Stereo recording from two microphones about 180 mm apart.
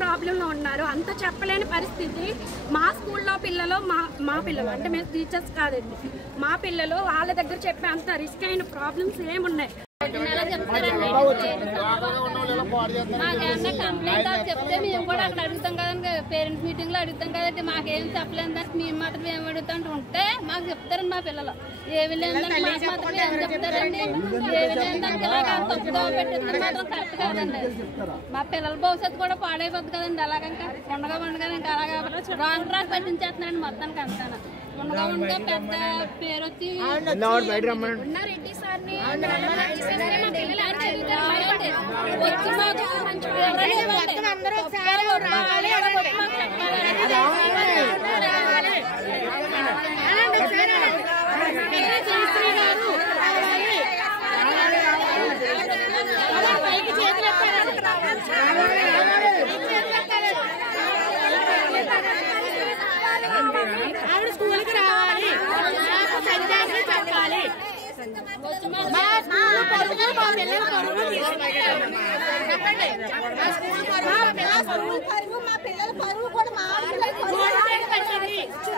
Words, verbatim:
ప్రాబ్లంలో ఉన్నారు, అంత చెప్పలేని పరిస్థితి. మా స్కూల్లో పిల్లలు మా మా పిల్లలు అంటే మేము టీచర్స్ కాదండి, మా పిల్లలు వాళ్ళ దగ్గర చెప్పే అంత రిస్క్ అయిన ప్రాబ్లమ్స్ ఏమున్నాయి. మాకేమన్నా కంప్లైంట్ చెప్తే మేము కూడా అక్కడ అడుగుతాం కదండి, పేరెంట్స్ మీటింగ్ లో అడుగుతాం కదండి. మాకేం చెప్పలేదు దానికి మేము మాత్రం ఏం అడుగుతుంటే ఉంటే మాకు చెప్తారండి మా పిల్లలు. ఏమి లేదని మాకు మాత్రం ఏం చెప్తారండి, ఏమి లేదానికి ఇలాగ తప్పుగా పెట్టింది మాత్రం కరెక్ట్ కాదండి. మా పిల్లల భవిష్యత్తు కూడా పాడైపోద్ది కదండి. అలాగంకా ఉండగా ఉండగా ఇంకా అలాగా రాంగ్ రాక్ పట్టించేస్తున్నాండి మొత్తానికి అంతా. ఉండగా ఉండగా పెద్ద పేరు వచ్చి రెడ్డి సార్ని ఆవిడ స్కూల్కి రావాలి, సంజాన్ని చెప్పాలి. మా స్కూల్ పరుగు మా పిల్లల పరుగు చెప్పండి. మా స్కూల్ పరుగు మా పిల్లల పరుగు కూడా మా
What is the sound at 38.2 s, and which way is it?
A woman's voice, 65° right (ahead or behind).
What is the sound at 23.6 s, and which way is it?
A woman's voice, centre (ahead or behind).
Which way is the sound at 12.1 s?
40° left (ahead or behind).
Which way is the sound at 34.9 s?
30° right (ahead or behind).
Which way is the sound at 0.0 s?
5° right (ahead or behind).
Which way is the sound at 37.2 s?
Centre (ahead or behind).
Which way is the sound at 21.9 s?
Centre (ahead or behind).